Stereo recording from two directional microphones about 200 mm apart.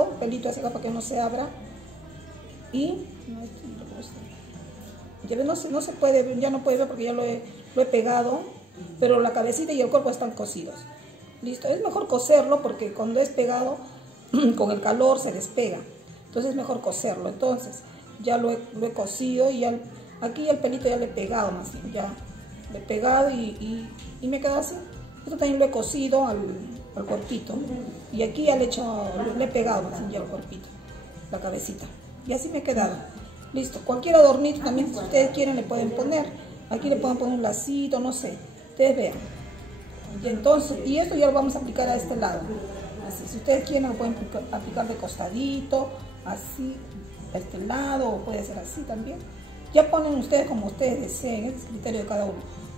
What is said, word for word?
Un pelito hacia acá para que no se abra. Y ya no se, no se puede, ya no puede ver porque ya lo he, lo he pegado, pero la cabecita y el cuerpo están cosidos. Listo, es mejor coserlo porque cuando es pegado con el calor se despega. Entonces es mejor coserlo. Entonces ya lo he, lo he cosido y ya, aquí el pelito ya le he pegado más bien, ya le he pegado y, y, y me queda así. Esto también lo he cosido al, al cuerpito y aquí ya le he, hecho, le he pegado más bien ya al cuerpito, la cabecita. Y así me ha quedado. Listo. Cualquier adornito también, si ustedes quieren, le pueden poner. Aquí le pueden poner un lacito, no sé. Ustedes vean. Y entonces, y esto ya lo vamos a aplicar a este lado. Así, si ustedes quieren, lo pueden aplicar de costadito, así, a este lado, o puede ser así también. Ya ponen ustedes como ustedes deseen, es el criterio de cada uno.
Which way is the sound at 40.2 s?
25° right (ahead or behind).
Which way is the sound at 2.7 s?
30° right (ahead or behind).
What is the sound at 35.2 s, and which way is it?
A woman's voice, 30° right (ahead or behind).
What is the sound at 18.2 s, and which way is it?
A woman's voice, 25° right (ahead or behind).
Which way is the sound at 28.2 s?
30° right (ahead or behind).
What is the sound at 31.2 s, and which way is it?
A woman's voice, 25° right (ahead or behind).